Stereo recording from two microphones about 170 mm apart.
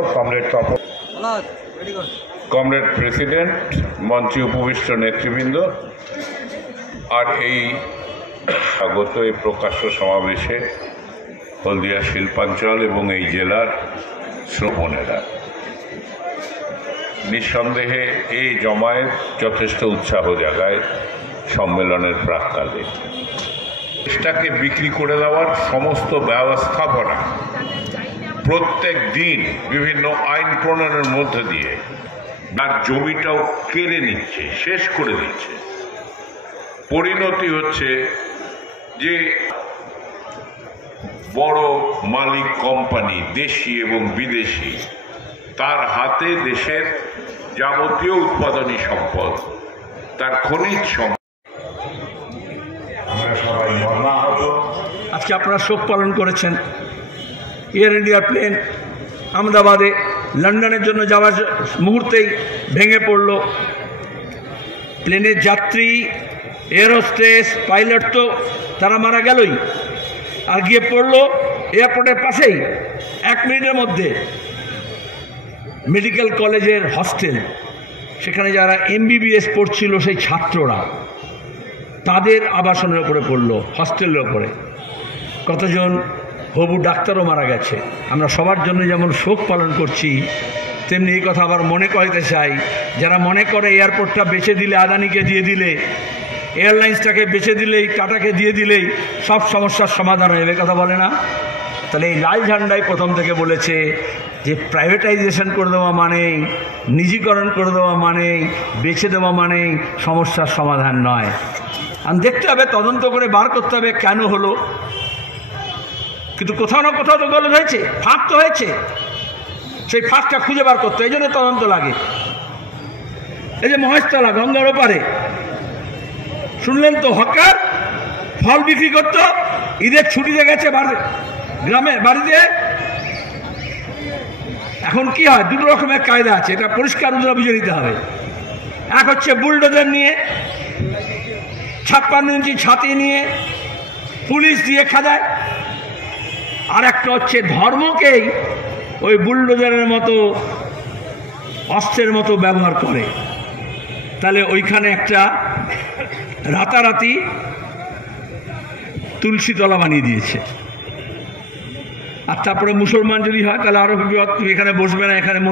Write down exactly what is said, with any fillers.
Comrade Tapan, comrade president, মঞ্চে উপবিষ্ট নেতৃবৃন্দ, আর এই স্বাগত এই প্রকাশ্য সমাবেশে হলদিয়া শিল্পাঞ্চল এবং এই জেলার শ্রমণেরা, নিঃসন্দেহে এই জমায়েত যথেষ্ট উৎসাহ জাগায় সম্মেলনের প্রাক্কালে। দেশটাকে বিক্রি করে দেওয়ার সমস্ত ব্যবস্থাপনা প্রত্যেক দিন বিভিন্ন আইন প্রণয়নের মধ্যে দিয়ে তার জমিটাও কেড়ে নিচ্ছে, শেষ করে দিচ্ছে। পরিণতি হচ্ছে যে বড় মালিক কোম্পানি, দেশি এবং বিদেশি, তার হাতে দেশের যাবতীয় উৎপাদনী সম্পদ, তার খনিজ সম্পদ। আমরা সবাই মর্মাহত। আজকে আপনারা শোক পালন করেছেন। এয়ার ইন্ডিয়ার প্লেন আহমেদাবাদে লন্ডনের জন্য যাওয়ার মুহূর্তেই ভেঙে পড়ল। প্লেনের যাত্রী, এয়ারোস্টেস, পাইলট তো তারা মারা গেলই, আর গিয়ে পড়ল এয়ারপোর্টের পাশেই এক মিনিটের মধ্যে মেডিকেল কলেজের হস্টেল। সেখানে যারা এমবিবিএস পড়ছিল সেই ছাত্ররা, তাদের আবাসনের উপরে পড়লো, হস্টেলের উপরে। কতজন হবু ডাক্তারও মারা গেছে। আমরা সবার জন্য যেমন শোক পালন করছি, তেমনি এই কথা আবার মনে করতে চাই, যারা মনে করে এয়ারপোর্টটা বেচে দিলে, আদানিকে দিয়ে দিলে, এয়ারলাইন্সটাকে বেচে দিলেই, টাটাকে দিয়ে দিলেই সব সমস্যার সমাধান হবে, কথা বলে না। তাহলে এই লাল ঝান্ডাই প্রথম থেকে বলেছে যে প্রাইভেটাইজেশন করে দেওয়া মানেই, নিজিকরণ করে দেওয়া মানেই, বেছে দেওয়া মানেই সমস্যার সমাধান নয়। আর দেখতে হবে, তদন্ত করে বার করতে হবে কেন হলো। কিন্তু কোথাও না কোথাও তো গলদ হয়েছে, ফাঁক তো হয়েছে, সেই ফাঁকটা খুঁজে বার করতে এই জন্য তদন্ত লাগে। এই যে মহেশতলা গঙ্গার ওপারে শুনলেন তো, হকার ফল বিক্রি করত, ঈদের ছুটিতে গেছে গ্রামে বাড়িতে। এখন কি হয়, দুটো রকমের কায়দা আছে, এটা পরিষ্কার বুঝে নিতে হবে। এক হচ্ছে বুলডোজার নিয়ে, ছাপ্পান্ন ইঞ্চি ছাতি নিয়ে পুলিশ দিয়ে খাদায়, আর একটা হচ্ছে ধর্মকেই ওই বুলডোজারের মতো অস্ত্রের মতো ব্যবহার করে। তাহলে ওইখানে একটা রাতারাতি তুলসীতলা বানিয়ে দিয়েছে। আর তারপরে মুসলমান যদি হয় তাহলে আরো এখানে বসবে না, এখানে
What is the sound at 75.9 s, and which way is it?
A man's voice, 50° left (ahead or behind).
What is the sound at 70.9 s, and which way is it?
A man's voice, 45° left (ahead or behind).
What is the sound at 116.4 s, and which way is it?
A man's voice, 45° left (ahead or behind).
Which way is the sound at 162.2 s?
50° left (ahead or behind).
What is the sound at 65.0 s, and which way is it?
A man's voice, 50° left (ahead or behind).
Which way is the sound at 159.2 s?
50° left (ahead or behind).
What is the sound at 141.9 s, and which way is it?
A man's voice, 50° left (ahead or behind).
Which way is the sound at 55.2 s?
45° left (ahead or behind).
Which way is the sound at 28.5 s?
65° right (ahead or behind).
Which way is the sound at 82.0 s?
45° left (ahead or behind).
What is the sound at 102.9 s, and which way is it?
A man's voice, 45° left (ahead or behind).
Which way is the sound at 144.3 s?
50° left (ahead or behind).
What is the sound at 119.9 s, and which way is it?
A man's voice, 45° left (ahead or behind).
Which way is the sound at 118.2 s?
45° left (ahead or behind).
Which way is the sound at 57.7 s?
45° left (ahead or behind).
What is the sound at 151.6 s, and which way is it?
A man's voice, 50° left (ahead or behind).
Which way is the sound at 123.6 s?
55° left (ahead or behind).